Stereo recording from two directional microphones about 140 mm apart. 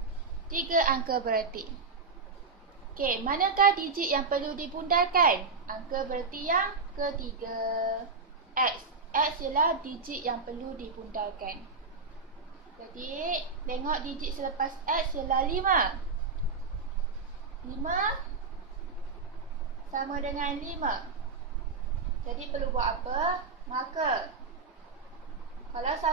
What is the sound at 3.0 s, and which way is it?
A woman's voice, 90° right.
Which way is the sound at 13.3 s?
75° right (ahead or behind).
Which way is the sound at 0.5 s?
75° right (ahead or behind).